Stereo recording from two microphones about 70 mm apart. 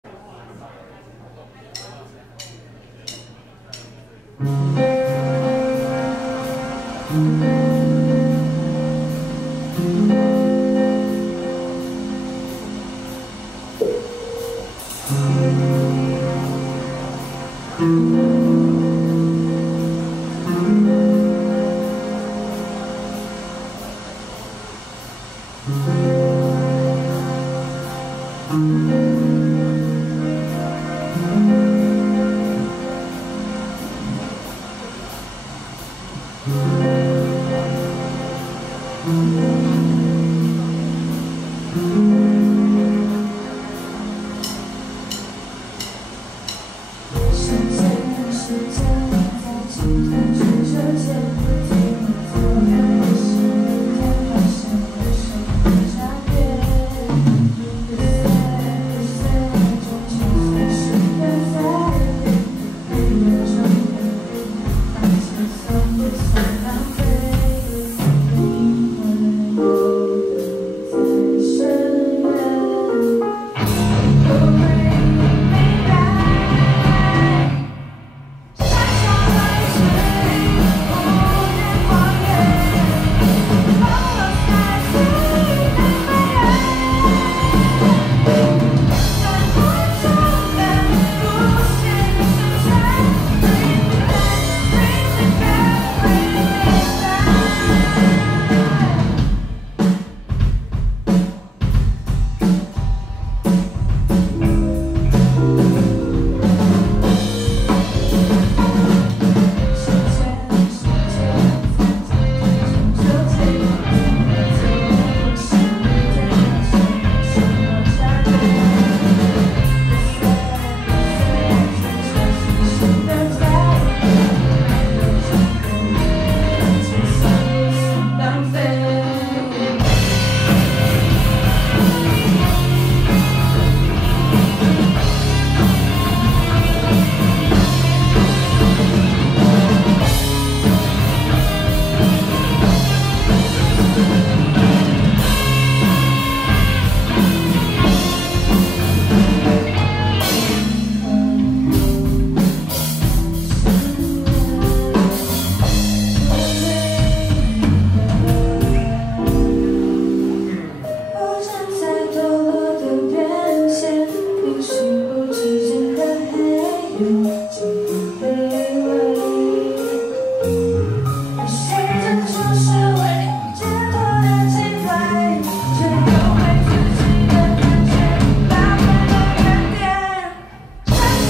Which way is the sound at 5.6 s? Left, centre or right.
Centre.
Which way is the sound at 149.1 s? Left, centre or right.
Centre.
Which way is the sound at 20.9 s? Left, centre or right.
Centre.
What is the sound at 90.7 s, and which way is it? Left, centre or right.
Music, centre.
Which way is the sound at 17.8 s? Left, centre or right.
Centre.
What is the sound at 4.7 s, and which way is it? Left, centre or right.
Music, centre.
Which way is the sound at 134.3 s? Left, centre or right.
Centre.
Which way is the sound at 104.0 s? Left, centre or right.
Centre.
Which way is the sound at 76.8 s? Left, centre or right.
Centre.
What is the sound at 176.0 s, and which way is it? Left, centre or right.
Music, centre.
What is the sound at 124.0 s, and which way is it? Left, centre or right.
Music, centre.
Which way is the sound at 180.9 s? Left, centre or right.
Centre.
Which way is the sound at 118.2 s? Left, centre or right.
Centre.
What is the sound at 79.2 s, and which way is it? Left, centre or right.
Music, centre.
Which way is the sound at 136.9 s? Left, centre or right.
Centre.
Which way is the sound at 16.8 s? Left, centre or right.
Centre.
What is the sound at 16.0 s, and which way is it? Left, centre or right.
Music, centre.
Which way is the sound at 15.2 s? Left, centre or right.
Centre.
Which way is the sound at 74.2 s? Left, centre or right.
Centre.